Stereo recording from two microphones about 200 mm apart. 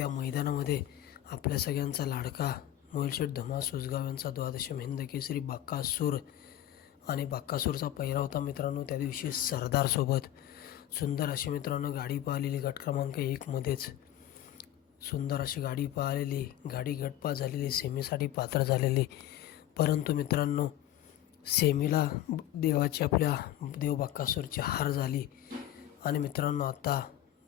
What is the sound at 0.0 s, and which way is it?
Speech, 45° left (ahead or behind).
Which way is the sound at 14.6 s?
50° left (ahead or behind).